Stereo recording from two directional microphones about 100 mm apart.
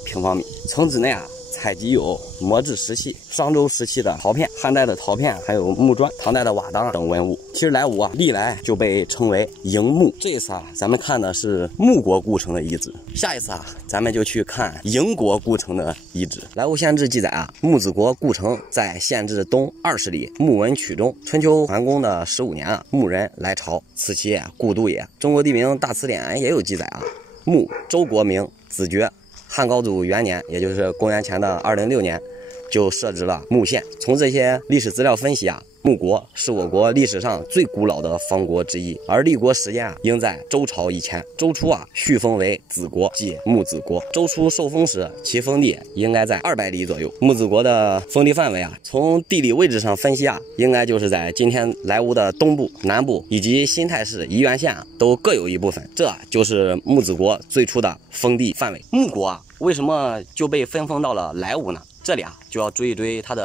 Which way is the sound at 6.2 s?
35° left (ahead or behind).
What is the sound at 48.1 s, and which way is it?
Speech, 65° right (ahead or behind).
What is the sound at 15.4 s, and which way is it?
Speech, 30° left (ahead or behind).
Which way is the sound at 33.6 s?
45° right (ahead or behind).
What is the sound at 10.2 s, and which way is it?
Speech, 60° left (ahead or behind).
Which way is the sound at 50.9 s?
60° right (ahead or behind).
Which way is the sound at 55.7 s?
45° right (ahead or behind).